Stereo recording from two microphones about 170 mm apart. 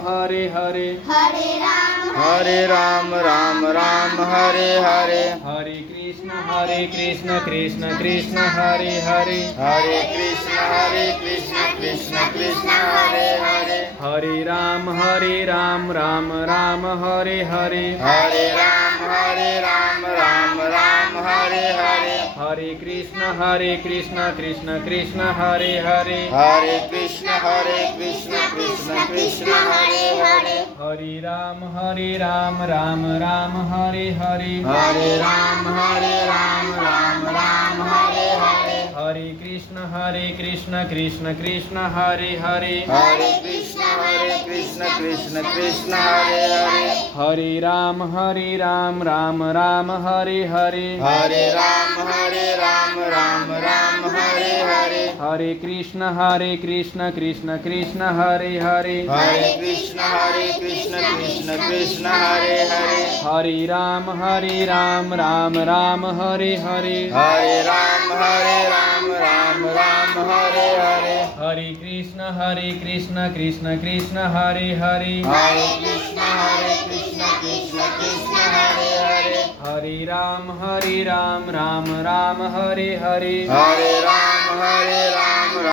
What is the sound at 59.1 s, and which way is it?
Mantra, 10° left (ahead or behind).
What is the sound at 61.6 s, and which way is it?
Mantra, 5° left (ahead or behind).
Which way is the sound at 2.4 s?
5° left (ahead or behind).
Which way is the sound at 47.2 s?
25° left (ahead or behind).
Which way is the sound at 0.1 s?
15° left (ahead or behind).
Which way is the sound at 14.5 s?
10° right (ahead or behind).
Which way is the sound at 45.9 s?
5° left (ahead or behind).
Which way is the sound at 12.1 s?
10° left (ahead or behind).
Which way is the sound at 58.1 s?
5° right (ahead or behind).